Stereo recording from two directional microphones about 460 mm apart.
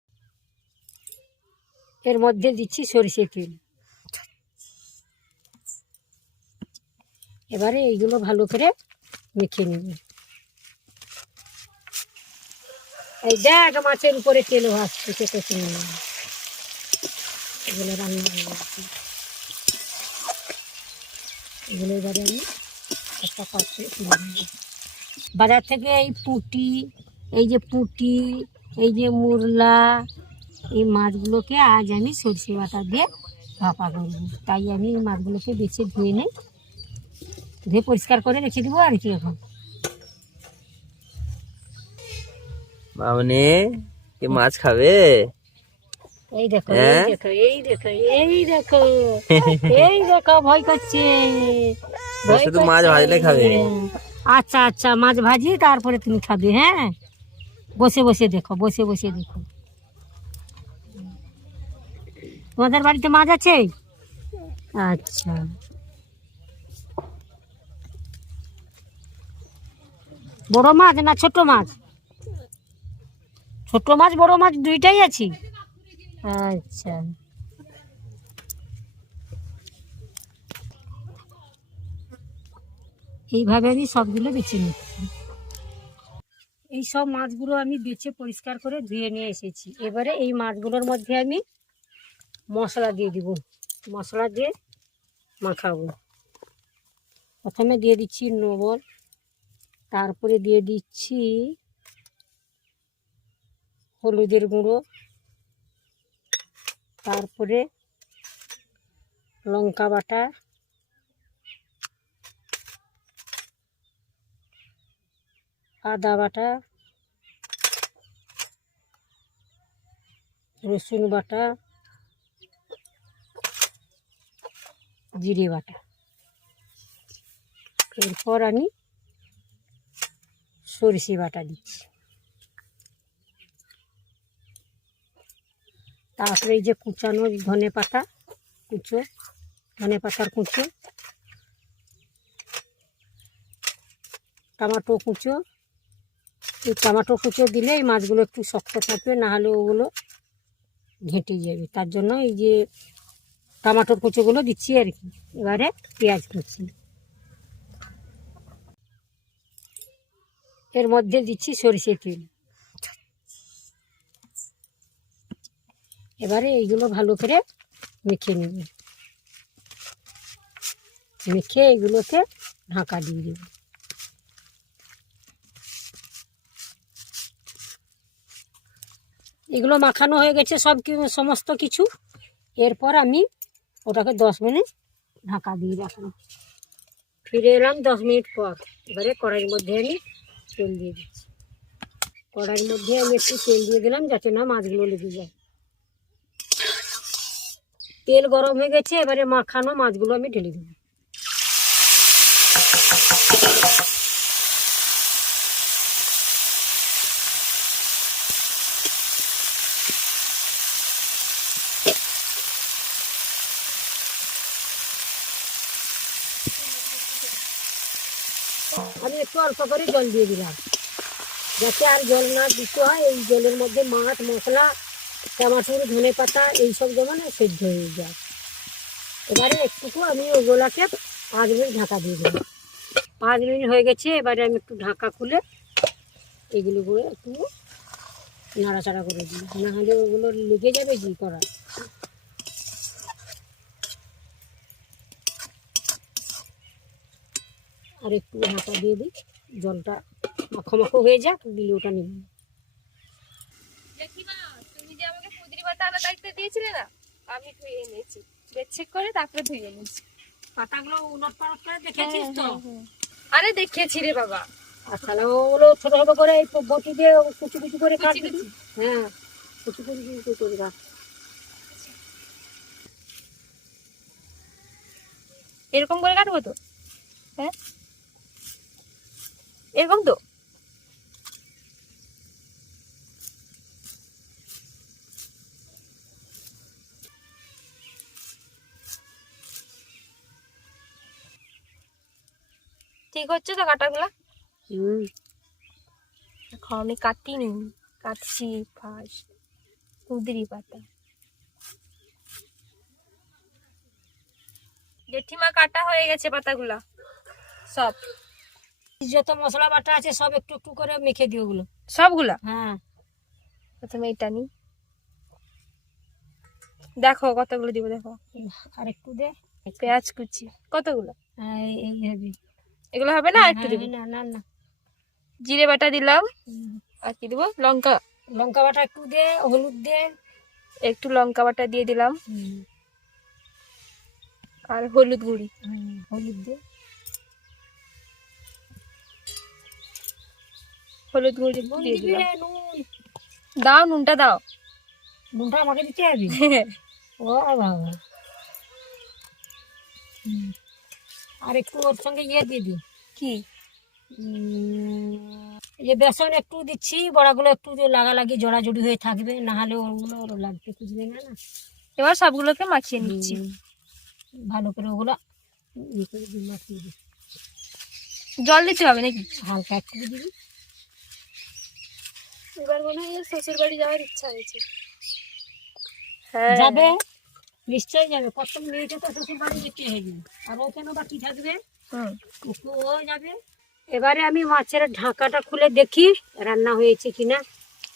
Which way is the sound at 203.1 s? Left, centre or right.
Centre.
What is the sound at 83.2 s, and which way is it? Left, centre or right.
Speech, centre.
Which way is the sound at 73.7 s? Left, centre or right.
Centre.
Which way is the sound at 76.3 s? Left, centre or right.
Centre.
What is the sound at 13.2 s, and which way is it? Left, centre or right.
Speech, centre.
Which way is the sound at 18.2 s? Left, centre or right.
Centre.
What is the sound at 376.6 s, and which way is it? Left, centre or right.
Speech, centre.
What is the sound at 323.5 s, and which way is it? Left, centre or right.
A woman's voice, centre.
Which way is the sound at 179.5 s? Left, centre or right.
Centre.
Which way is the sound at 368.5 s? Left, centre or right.
Centre.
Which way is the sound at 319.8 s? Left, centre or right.
Centre.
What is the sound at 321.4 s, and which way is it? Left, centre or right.
A woman's voice, centre.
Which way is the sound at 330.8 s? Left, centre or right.
Centre.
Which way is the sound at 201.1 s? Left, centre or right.
Centre.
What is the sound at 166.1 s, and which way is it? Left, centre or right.
Speech, centre.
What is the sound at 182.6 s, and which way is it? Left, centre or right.
Speech, centre.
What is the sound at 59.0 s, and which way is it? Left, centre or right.
Speech, centre.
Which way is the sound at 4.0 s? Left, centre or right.
Centre.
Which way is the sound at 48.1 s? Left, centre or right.
Centre.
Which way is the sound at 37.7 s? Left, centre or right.
Centre.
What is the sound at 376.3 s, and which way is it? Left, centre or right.
Speech, centre.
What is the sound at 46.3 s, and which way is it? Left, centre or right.
Speech, centre.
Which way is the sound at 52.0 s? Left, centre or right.
Centre.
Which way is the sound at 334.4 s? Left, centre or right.
Centre.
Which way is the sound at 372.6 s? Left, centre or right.
Centre.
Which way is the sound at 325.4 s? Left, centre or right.
Centre.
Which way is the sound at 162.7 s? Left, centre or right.
Centre.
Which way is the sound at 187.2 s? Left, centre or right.
Centre.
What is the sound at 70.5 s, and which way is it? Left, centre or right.
Speech, centre.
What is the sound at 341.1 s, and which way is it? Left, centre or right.
Speech, centre.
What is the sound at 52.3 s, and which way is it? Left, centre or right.
Speech, centre.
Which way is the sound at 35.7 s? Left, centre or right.
Centre.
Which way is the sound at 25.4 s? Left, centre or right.
Centre.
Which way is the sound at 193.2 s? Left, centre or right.
Centre.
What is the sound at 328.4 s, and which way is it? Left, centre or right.
A woman's voice, centre.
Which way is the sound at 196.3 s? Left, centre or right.
Centre.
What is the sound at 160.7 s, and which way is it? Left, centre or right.
A woman's voice, centre.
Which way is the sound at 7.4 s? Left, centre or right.
Centre.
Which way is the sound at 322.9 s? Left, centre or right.
Centre.